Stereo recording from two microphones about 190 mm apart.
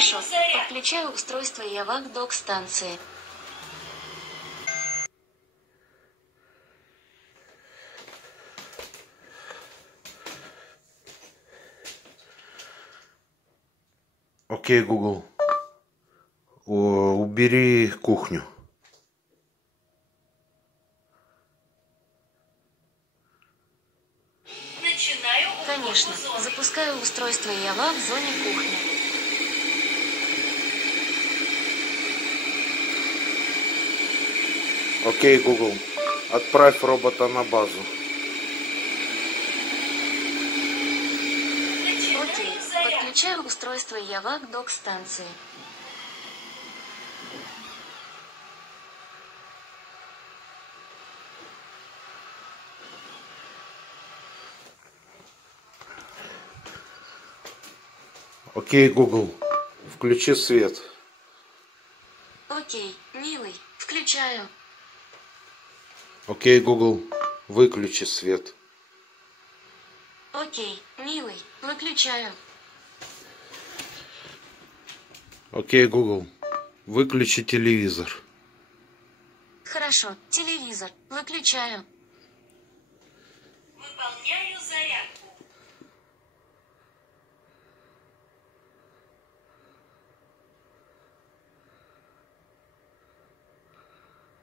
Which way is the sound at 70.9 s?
5° left (ahead or behind).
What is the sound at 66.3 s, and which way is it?
Insect, 5° left (ahead or behind).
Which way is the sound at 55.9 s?
15° right (ahead or behind).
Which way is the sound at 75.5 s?
10° left (ahead or behind).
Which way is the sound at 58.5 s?
5° right (ahead or behind).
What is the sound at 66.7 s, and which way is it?
Speech, 5° left (ahead or behind).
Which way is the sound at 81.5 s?
10° left (ahead or behind).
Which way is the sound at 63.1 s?
50° left (ahead or behind).